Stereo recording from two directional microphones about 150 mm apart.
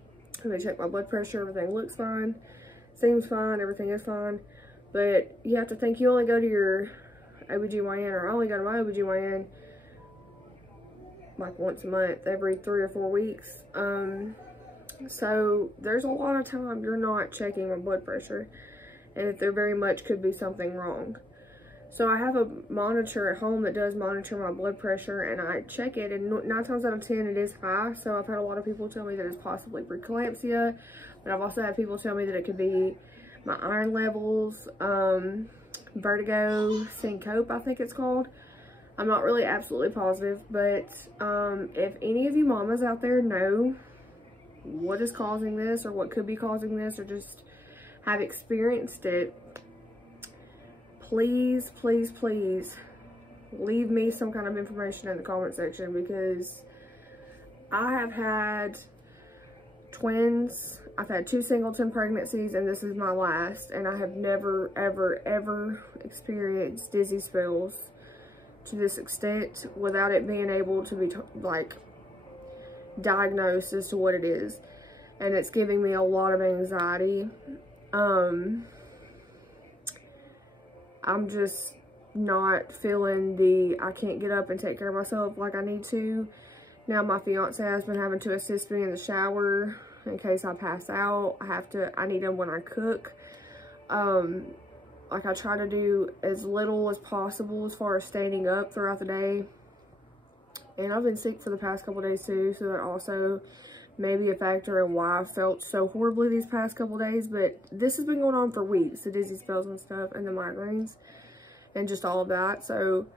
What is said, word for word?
They checked my blood pressure. Everything looks fine. Seems fine. Everything is fine. But you have to think you only go to your O B G Y N, or I only go to my O B G Y N like once a month, every three or four weeks. Um, so there's a lot of time you're not checking my blood pressure, and there very much could be something wrong. So I have a monitor at home that does monitor my blood pressure, and I check it, and nine times out of ten it is high. So I've had a lot of people tell me that it's possibly preeclampsia, but I've also had people tell me that it could be my iron levels, um, vertigo syncope, I think it's called. I'm not really absolutely positive, but um, if any of you mamas out there know what is causing this, or what could be causing this, or just have experienced it, please, please, please leave me some kind of information in the comment section, because I have had twins. I've had two singleton pregnancies, and this is my last, and I have never, ever, ever experienced dizzy spells to this extent without it being able to be, like, diagnosed as to what it is. And it's giving me a lot of anxiety. Um, I'm just not feeling the, I can't get up and take care of myself like I need to. Now my fiance has been having to assist me in the shower in case I pass out. I have to, I need him when I cook. Um, like I try to do as little as possible as far as standing up throughout the day. And I've been sick for the past couple days too, so that also may be a factor in why I felt so horribly these past couple days. But this has been going on for weeks, the dizzy spells and stuff, and the migraines, and just all of that. So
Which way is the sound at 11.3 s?
15° right (ahead or behind).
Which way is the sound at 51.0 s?
15° right (ahead or behind).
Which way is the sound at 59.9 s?
15° right (ahead or behind).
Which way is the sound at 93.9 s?
25° right (ahead or behind).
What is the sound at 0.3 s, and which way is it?
Speech, 15° right (ahead or behind).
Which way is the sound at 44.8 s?
15° right (ahead or behind).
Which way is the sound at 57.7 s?
10° right (ahead or behind).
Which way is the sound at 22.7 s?
15° right (ahead or behind).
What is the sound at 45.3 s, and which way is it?
Speech, 15° right (ahead or behind).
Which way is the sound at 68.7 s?
15° right (ahead or behind).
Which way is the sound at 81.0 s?
20° right (ahead or behind).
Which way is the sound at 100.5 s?
25° right (ahead or behind).